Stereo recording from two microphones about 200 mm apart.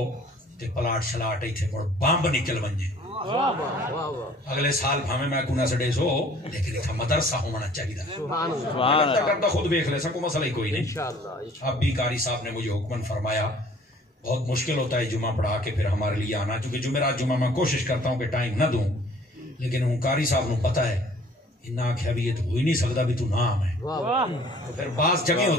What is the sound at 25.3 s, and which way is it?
A man's voice, 45° left (ahead or behind).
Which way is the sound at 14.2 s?
45° left (ahead or behind).